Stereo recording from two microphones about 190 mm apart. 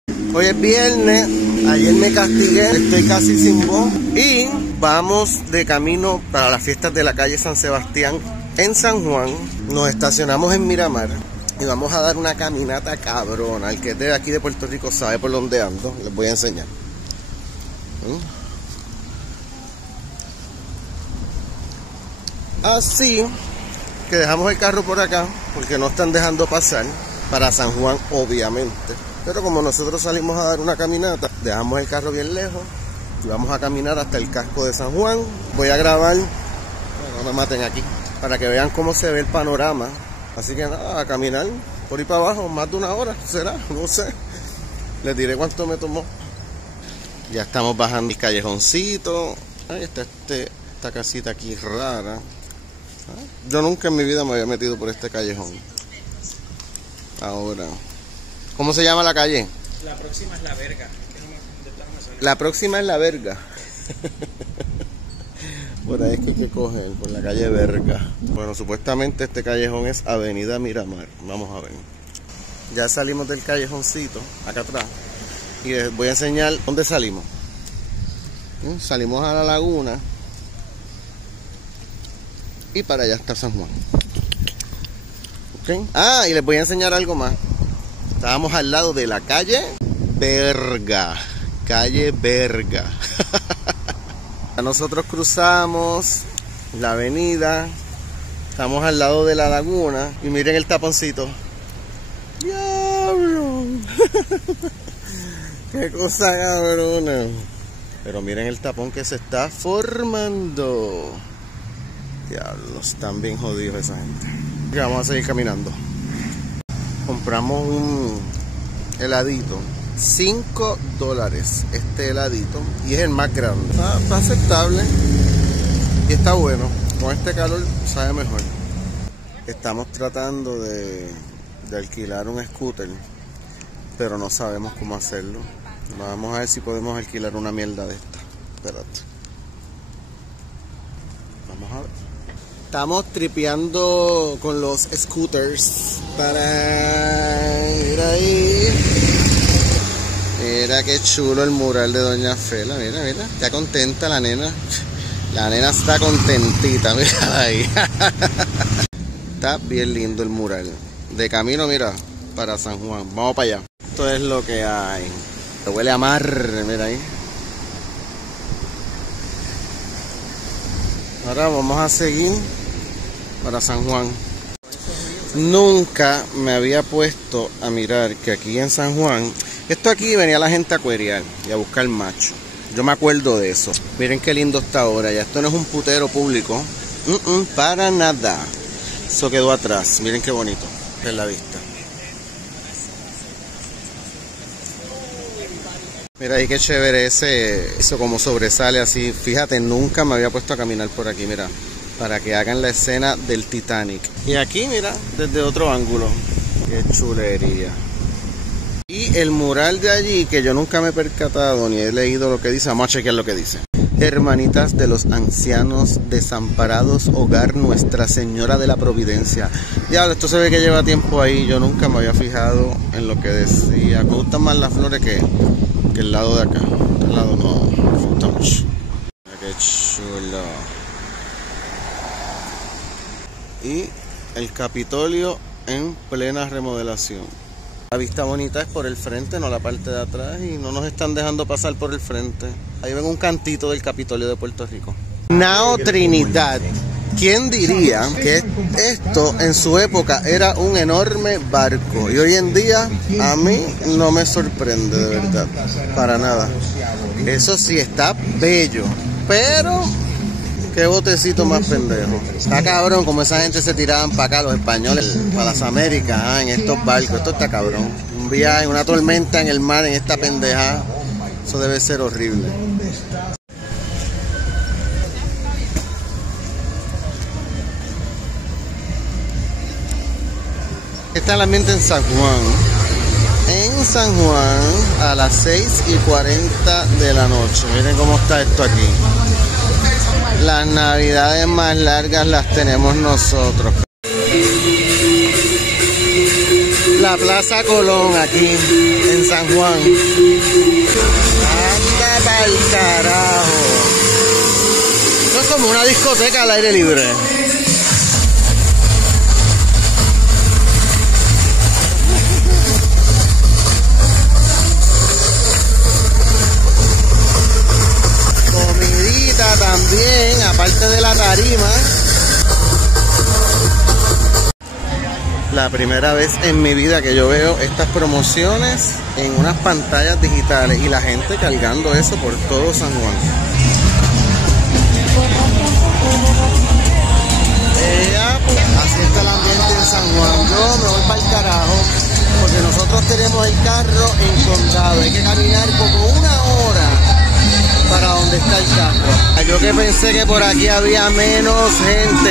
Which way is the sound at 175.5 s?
10° left (ahead or behind).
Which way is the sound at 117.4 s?
15° left (ahead or behind).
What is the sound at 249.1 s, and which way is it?
Speech, 15° left (ahead or behind).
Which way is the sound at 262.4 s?
5° left (ahead or behind).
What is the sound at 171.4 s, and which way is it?
Speech, 10° left (ahead or behind).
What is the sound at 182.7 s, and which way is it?
Speech, 10° left (ahead or behind).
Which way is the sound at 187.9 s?
5° left (ahead or behind).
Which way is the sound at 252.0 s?
15° left (ahead or behind).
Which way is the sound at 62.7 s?
5° right (ahead or behind).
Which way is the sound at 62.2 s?
15° left (ahead or behind).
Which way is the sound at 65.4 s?
10° left (ahead or behind).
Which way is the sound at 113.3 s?
25° left (ahead or behind).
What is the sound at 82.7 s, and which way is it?
Speech, 70° right (ahead or behind).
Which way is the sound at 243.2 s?
Centre (ahead or behind).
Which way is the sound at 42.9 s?
25° left (ahead or behind).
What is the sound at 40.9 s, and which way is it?
Speech, 10° left (ahead or behind).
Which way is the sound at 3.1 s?
15° left (ahead or behind).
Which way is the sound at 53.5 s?
15° left (ahead or behind).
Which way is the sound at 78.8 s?
65° right (ahead or behind).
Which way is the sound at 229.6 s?
Centre (ahead or behind).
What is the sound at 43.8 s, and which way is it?
Speech, 15° left (ahead or behind).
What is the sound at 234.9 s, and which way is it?
Speech, centre (ahead or behind).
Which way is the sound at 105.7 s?
10° left (ahead or behind).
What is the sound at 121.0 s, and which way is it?
Speech, 5° left (ahead or behind).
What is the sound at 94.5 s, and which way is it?
Speech, 10° left (ahead or behind).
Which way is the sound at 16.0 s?
20° right (ahead or behind).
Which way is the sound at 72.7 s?
15° left (ahead or behind).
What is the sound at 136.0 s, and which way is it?
Speech, 15° left (ahead or behind).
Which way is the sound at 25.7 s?
15° left (ahead or behind).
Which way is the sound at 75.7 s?
5° right (ahead or behind).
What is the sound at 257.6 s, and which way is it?
Speech, 5° left (ahead or behind).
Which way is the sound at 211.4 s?
5° left (ahead or behind).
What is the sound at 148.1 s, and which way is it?
Mantra, 40° left (ahead or behind).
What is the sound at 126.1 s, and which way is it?
Speech, 5° left (ahead or behind).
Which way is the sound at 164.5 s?
5° left (ahead or behind).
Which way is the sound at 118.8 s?
5° left (ahead or behind).